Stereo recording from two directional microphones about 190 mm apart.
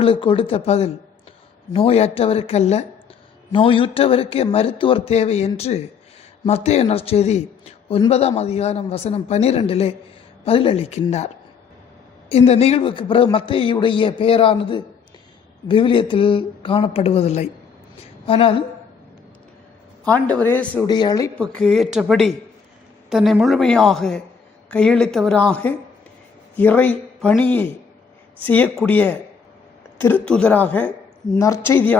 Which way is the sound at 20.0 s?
5° left (ahead or behind).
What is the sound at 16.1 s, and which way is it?
A woman's voice, 25° left (ahead or behind).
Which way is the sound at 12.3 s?
30° left (ahead or behind).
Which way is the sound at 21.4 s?
5° left (ahead or behind).